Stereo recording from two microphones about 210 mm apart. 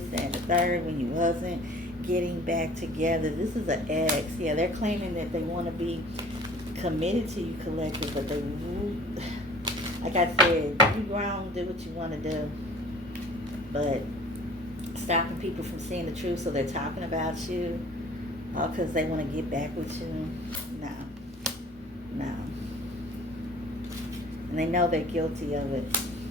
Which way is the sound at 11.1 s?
30° right (ahead or behind).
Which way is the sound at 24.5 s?
35° right (ahead or behind).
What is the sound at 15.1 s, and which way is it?
Speech, 30° right (ahead or behind).